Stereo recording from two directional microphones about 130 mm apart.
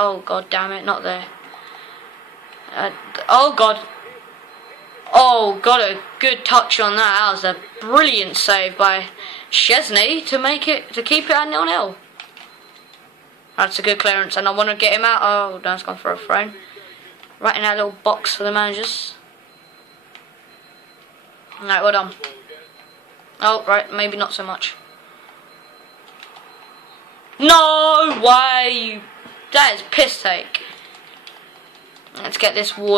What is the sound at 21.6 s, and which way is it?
Speech, 45° left (ahead or behind).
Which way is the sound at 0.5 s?
45° left (ahead or behind).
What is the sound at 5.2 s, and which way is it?
A woman's voice, 45° left (ahead or behind).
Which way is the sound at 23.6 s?
45° left (ahead or behind).